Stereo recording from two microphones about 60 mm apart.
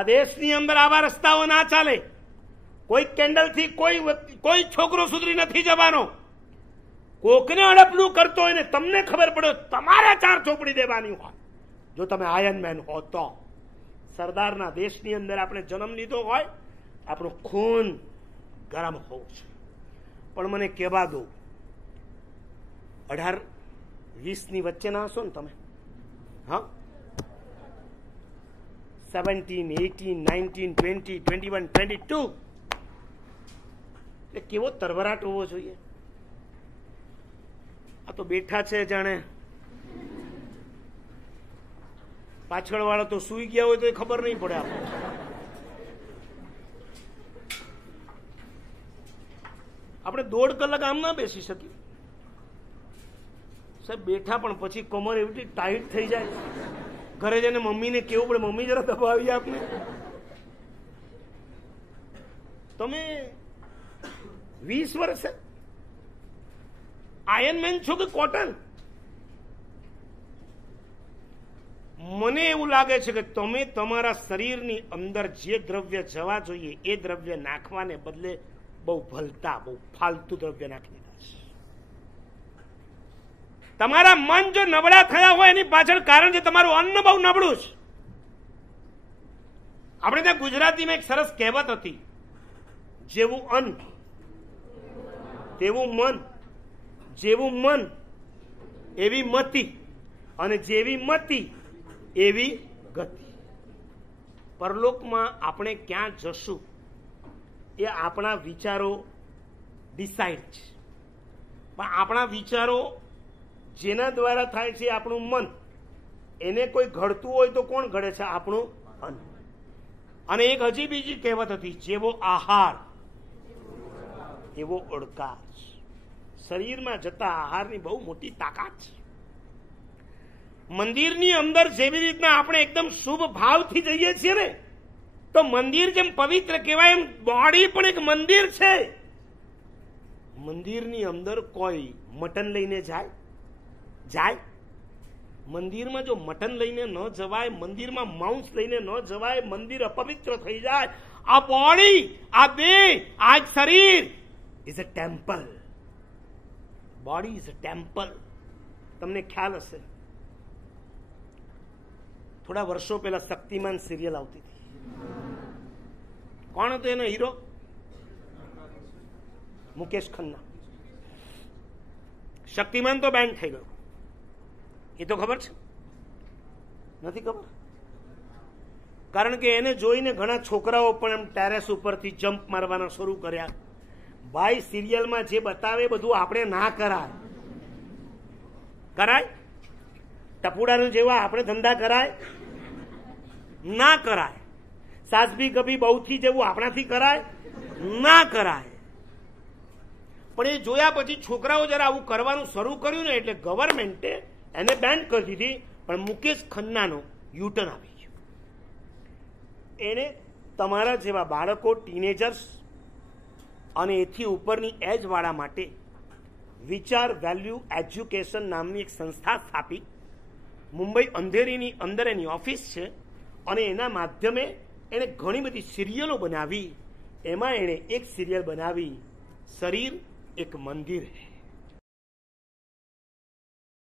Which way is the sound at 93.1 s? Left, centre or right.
Left.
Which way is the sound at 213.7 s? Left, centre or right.
Left.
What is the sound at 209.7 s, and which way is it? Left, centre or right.
Speech, left.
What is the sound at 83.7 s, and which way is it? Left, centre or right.
A man's voice, centre.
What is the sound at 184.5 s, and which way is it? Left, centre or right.
A man's voice, left.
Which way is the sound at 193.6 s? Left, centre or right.
Centre.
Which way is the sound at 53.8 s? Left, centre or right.
Left.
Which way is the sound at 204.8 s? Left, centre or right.
Left.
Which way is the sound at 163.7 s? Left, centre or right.
Left.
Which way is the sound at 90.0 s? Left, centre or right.
Left.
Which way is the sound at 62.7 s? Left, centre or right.
Centre.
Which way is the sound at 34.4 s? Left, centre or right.
Left.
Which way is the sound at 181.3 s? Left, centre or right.
Left.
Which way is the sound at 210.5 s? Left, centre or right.
Left.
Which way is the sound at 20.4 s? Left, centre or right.
Left.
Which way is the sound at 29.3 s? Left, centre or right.
Left.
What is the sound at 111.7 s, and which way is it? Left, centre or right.
A man's voice, centre.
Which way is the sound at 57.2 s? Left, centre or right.
Centre.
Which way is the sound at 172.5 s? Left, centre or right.
Centre.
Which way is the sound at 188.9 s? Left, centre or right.
Left.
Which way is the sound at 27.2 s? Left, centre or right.
Left.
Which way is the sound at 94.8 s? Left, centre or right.
Left.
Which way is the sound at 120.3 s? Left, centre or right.
Centre.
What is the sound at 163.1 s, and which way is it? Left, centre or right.
A man's voice, left.